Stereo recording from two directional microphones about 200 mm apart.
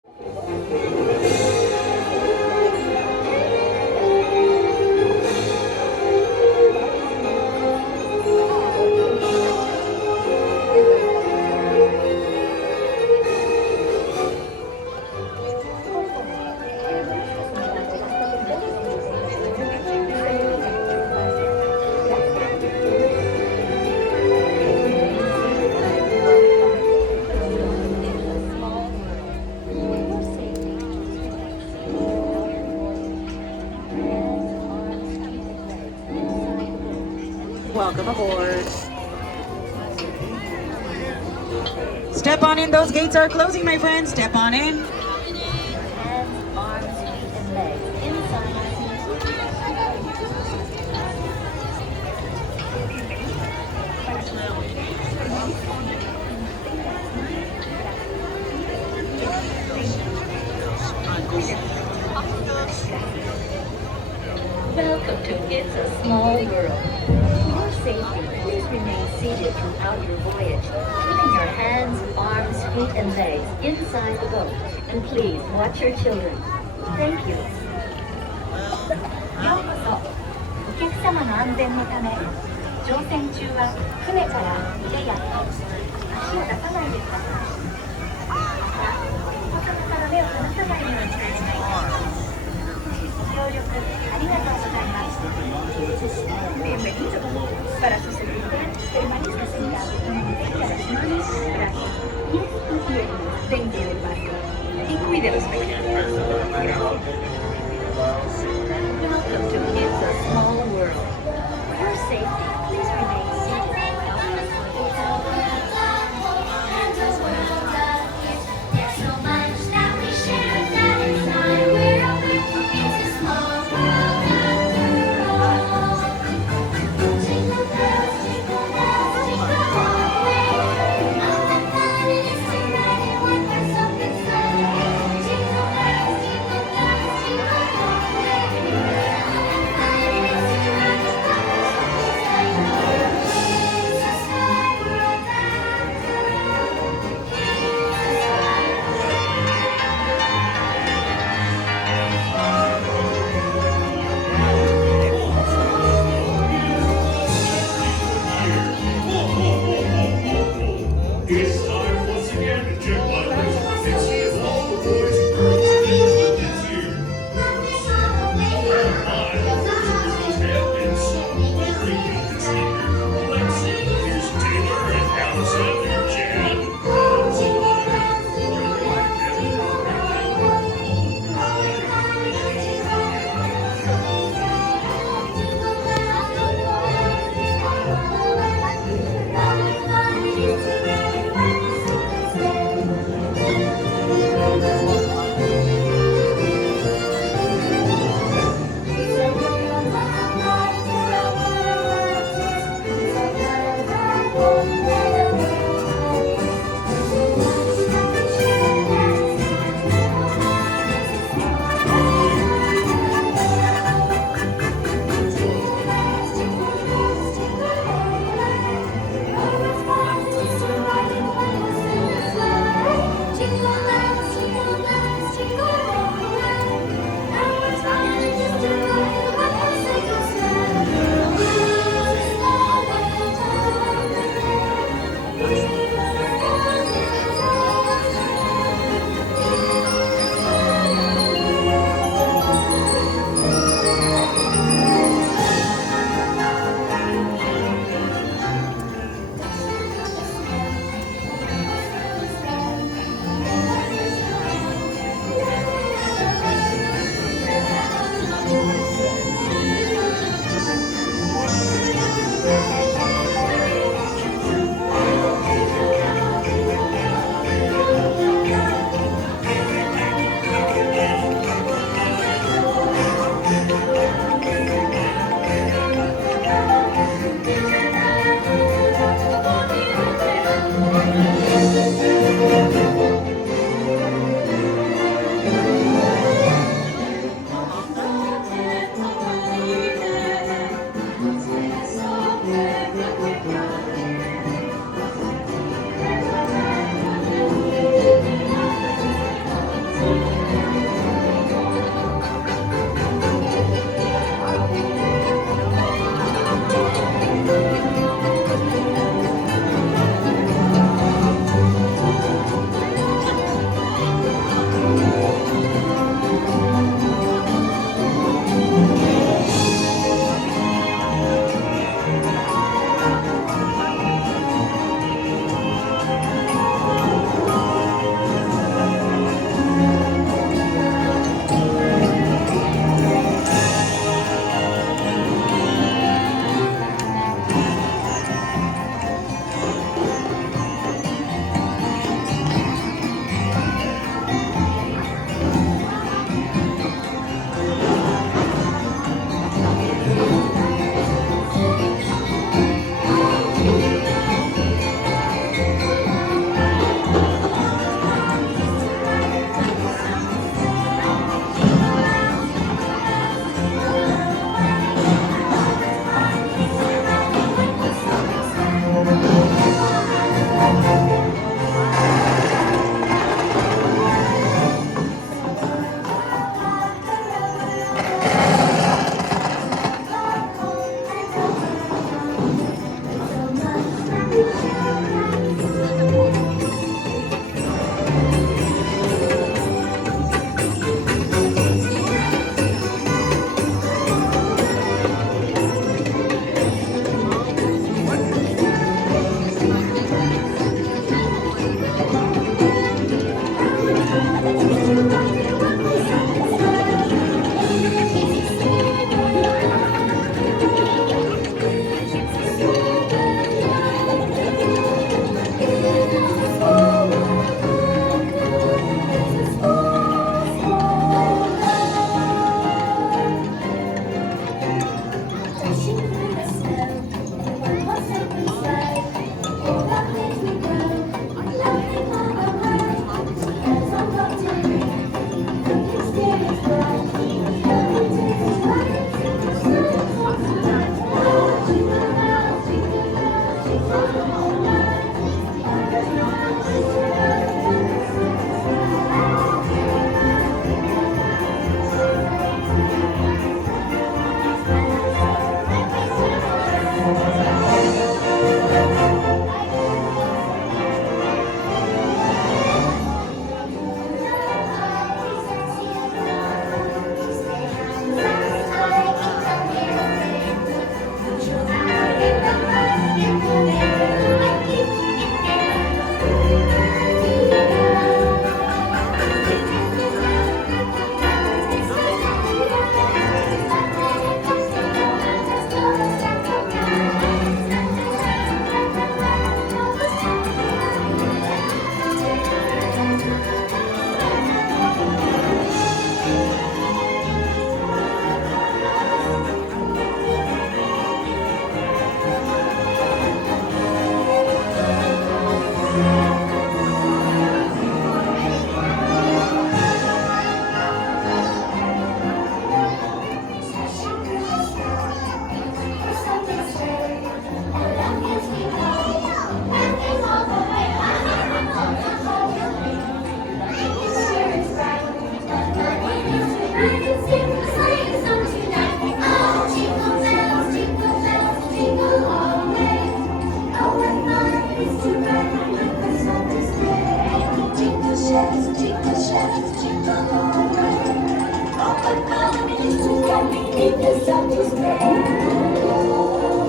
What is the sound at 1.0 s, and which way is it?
Music, 50° left (ahead or behind).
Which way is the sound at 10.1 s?
50° left (ahead or behind).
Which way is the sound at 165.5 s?
40° right (ahead or behind).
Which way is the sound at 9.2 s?
35° left (ahead or behind).